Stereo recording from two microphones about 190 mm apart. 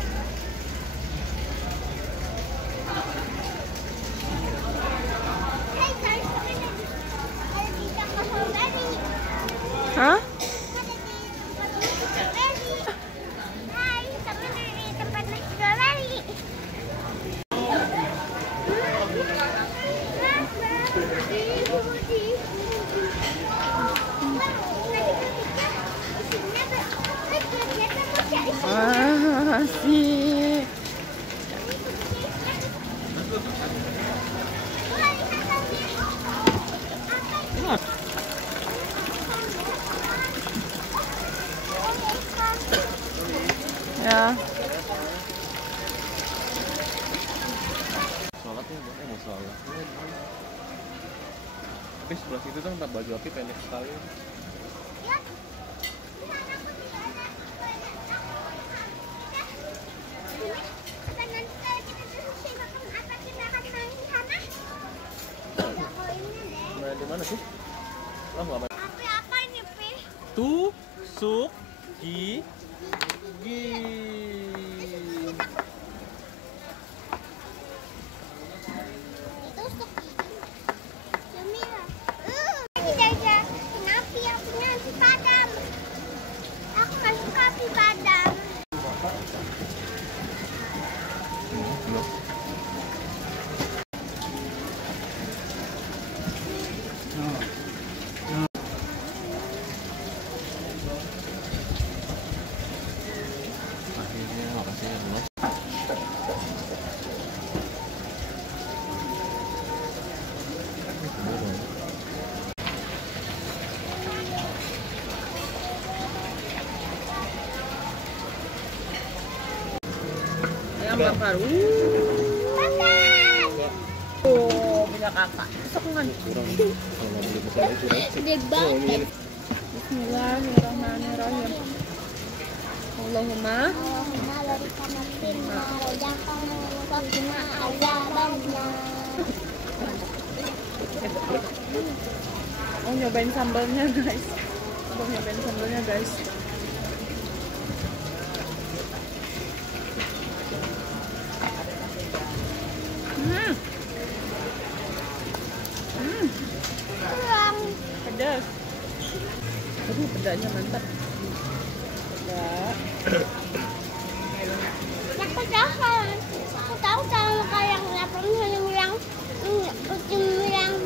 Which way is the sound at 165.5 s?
Centre (ahead or behind).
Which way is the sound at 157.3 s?
10° left (ahead or behind).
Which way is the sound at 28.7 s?
5° left (ahead or behind).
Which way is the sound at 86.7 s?
60° left (ahead or behind).